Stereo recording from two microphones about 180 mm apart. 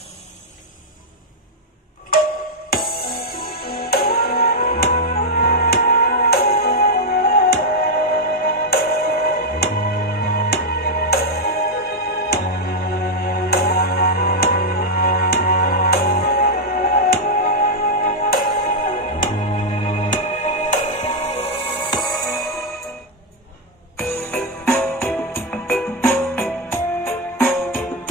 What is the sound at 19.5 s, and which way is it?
Music, 35° left (ahead or behind).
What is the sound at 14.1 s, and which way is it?
Music, 60° left (ahead or behind).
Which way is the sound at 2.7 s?
55° left (ahead or behind).